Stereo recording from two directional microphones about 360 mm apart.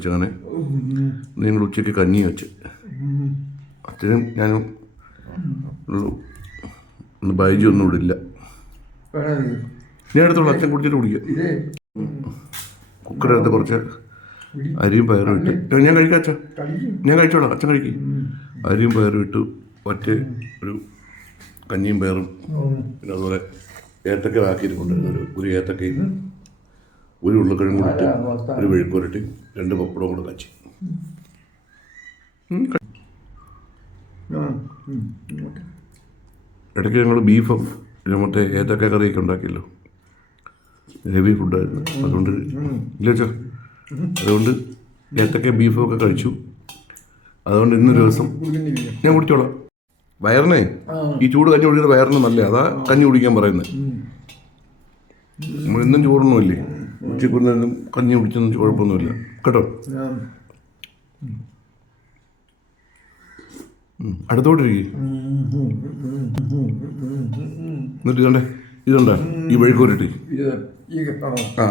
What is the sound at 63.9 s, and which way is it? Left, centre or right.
Speech, centre.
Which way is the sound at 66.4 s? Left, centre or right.
Centre.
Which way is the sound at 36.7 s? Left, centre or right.
Centre.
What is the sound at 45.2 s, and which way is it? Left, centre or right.
Speech, centre.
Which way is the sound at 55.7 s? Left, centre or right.
Centre.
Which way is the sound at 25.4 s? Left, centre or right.
Centre.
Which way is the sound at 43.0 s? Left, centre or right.
Centre.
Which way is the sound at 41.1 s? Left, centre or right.
Centre.